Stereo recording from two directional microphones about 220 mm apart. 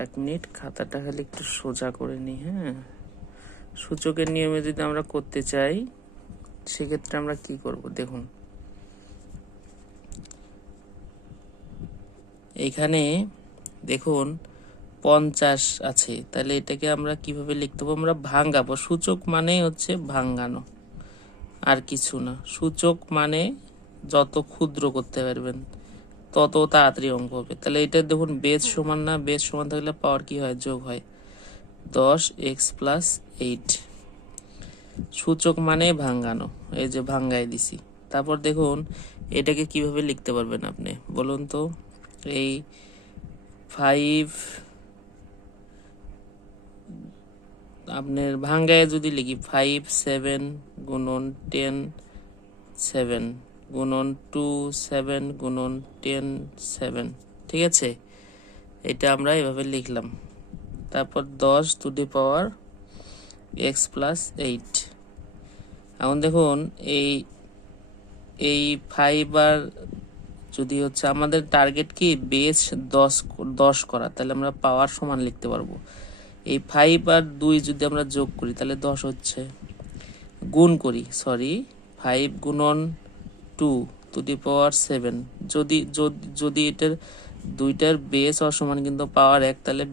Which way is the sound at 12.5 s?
25° left (ahead or behind).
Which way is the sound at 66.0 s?
25° left (ahead or behind).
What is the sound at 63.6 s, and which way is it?
Speech, 25° left (ahead or behind).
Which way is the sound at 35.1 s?
25° left (ahead or behind).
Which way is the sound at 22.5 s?
25° left (ahead or behind).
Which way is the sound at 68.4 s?
20° left (ahead or behind).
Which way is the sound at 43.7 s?
25° left (ahead or behind).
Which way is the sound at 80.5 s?
20° left (ahead or behind).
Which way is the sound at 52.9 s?
25° left (ahead or behind).